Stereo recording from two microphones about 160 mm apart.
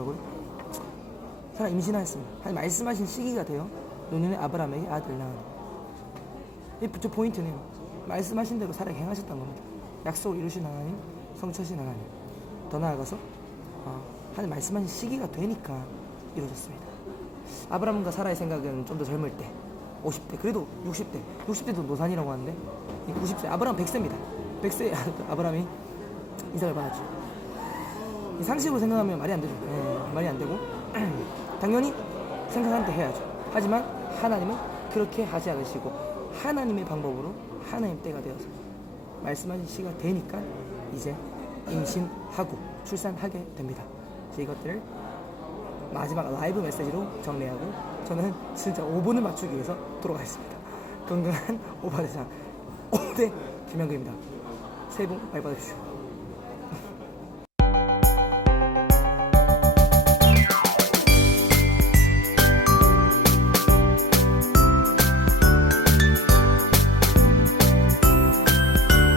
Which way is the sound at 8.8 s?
Centre (ahead or behind).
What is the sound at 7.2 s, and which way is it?
A woman's voice, centre (ahead or behind).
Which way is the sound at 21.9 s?
Centre (ahead or behind).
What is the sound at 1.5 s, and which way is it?
A woman's voice, centre (ahead or behind).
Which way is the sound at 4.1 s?
Centre (ahead or behind).